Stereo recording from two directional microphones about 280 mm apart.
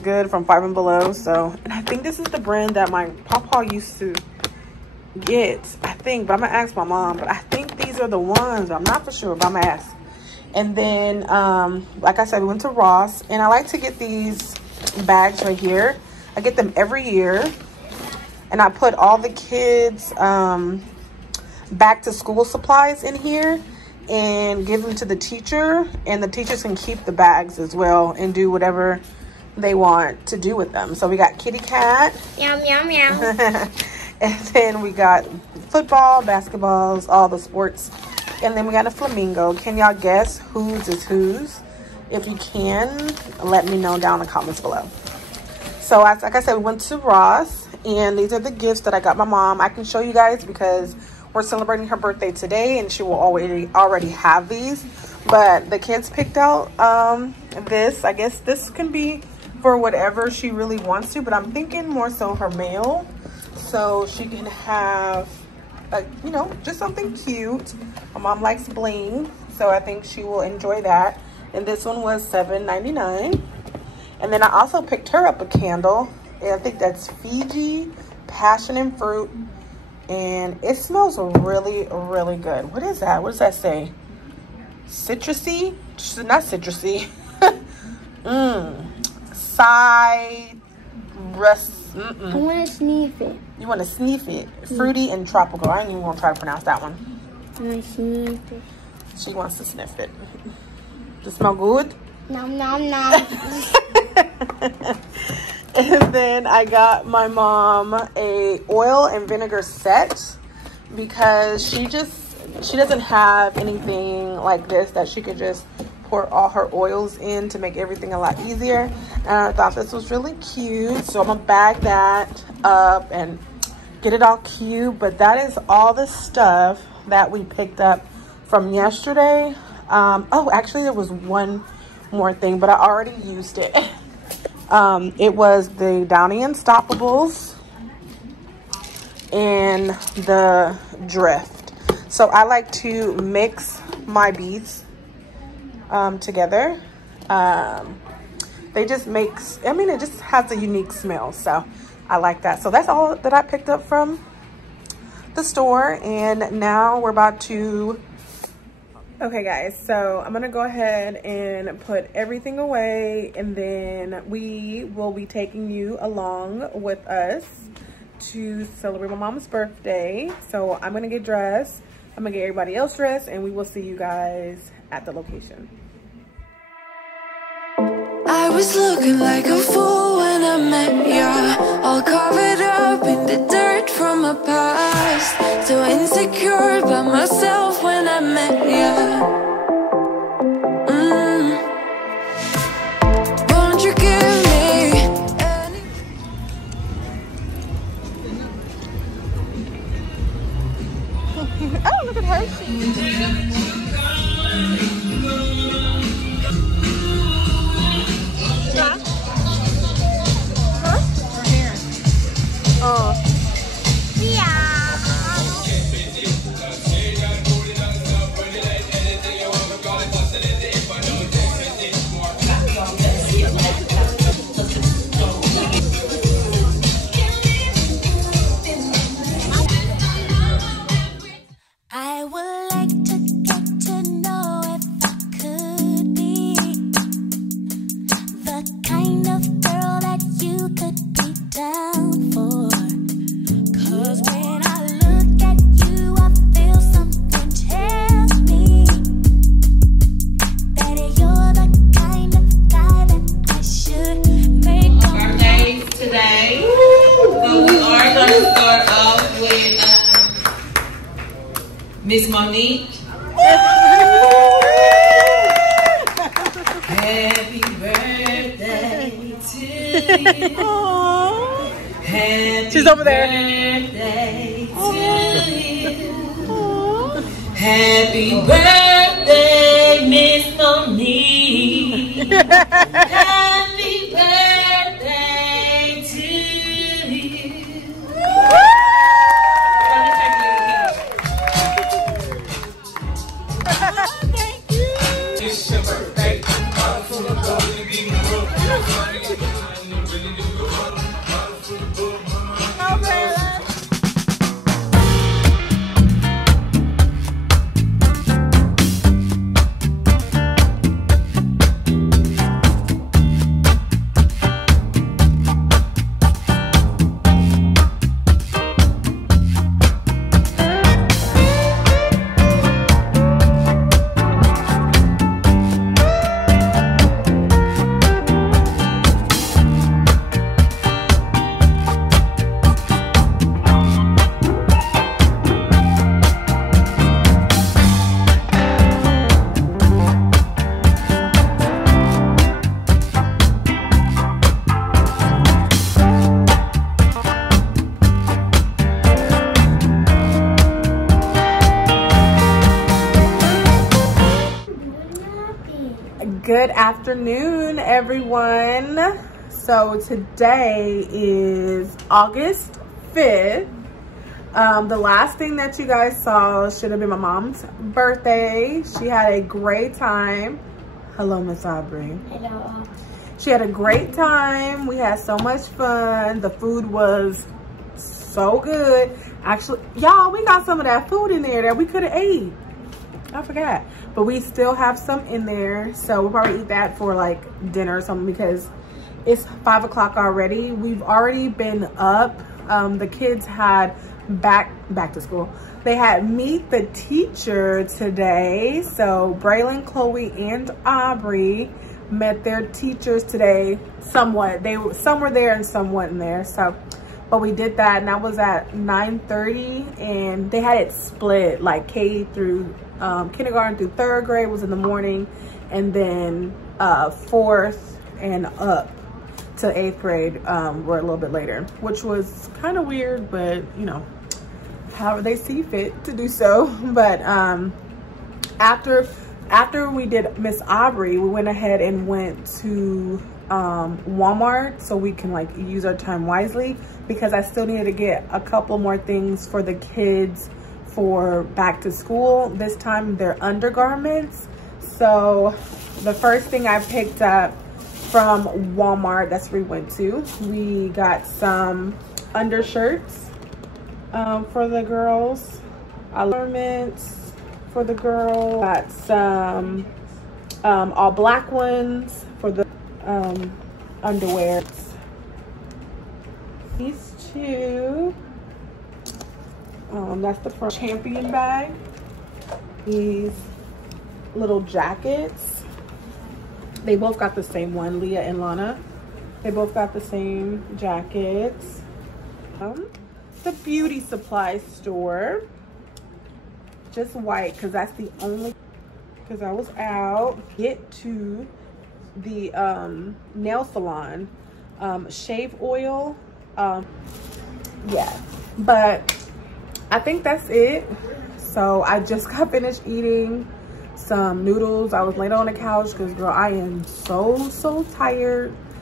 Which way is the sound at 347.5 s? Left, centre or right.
Centre.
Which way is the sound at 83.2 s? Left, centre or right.
Centre.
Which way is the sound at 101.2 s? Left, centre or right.
Centre.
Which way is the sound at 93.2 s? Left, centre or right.
Right.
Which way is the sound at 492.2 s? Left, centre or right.
Centre.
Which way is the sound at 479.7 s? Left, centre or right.
Centre.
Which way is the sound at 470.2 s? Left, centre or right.
Centre.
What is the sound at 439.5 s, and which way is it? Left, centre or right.
A woman's voice, centre.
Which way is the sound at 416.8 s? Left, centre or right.
Centre.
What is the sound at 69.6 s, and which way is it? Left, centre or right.
A woman's voice, centre.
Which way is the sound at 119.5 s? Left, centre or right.
Centre.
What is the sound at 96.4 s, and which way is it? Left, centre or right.
Speech, centre.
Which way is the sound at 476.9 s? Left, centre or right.
Centre.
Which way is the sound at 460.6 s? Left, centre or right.
Centre.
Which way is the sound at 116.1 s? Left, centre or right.
Centre.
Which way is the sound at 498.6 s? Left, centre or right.
Centre.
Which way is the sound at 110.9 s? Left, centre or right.
Centre.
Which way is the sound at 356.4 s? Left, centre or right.
Centre.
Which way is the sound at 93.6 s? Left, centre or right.
Centre.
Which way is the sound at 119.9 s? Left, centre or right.
Centre.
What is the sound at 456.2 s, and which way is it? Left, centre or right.
Speech, centre.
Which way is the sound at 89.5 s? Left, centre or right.
Centre.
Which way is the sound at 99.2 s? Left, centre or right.
Centre.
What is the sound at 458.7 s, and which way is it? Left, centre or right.
Speech, centre.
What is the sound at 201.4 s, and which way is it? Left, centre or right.
Music, centre.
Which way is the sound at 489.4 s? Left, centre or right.
Centre.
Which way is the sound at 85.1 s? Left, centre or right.
Centre.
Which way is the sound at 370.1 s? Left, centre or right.
Centre.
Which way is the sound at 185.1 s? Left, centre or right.
Centre.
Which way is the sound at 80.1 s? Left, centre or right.
Centre.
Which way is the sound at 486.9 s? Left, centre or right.
Centre.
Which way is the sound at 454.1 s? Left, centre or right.
Centre.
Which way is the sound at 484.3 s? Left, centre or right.
Centre.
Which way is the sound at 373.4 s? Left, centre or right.
Centre.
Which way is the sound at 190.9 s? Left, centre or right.
Centre.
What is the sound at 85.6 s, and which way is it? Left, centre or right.
A woman's voice, centre.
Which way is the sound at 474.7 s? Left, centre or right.
Centre.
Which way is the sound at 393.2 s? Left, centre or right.
Centre.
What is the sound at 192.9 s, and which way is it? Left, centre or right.
Music, centre.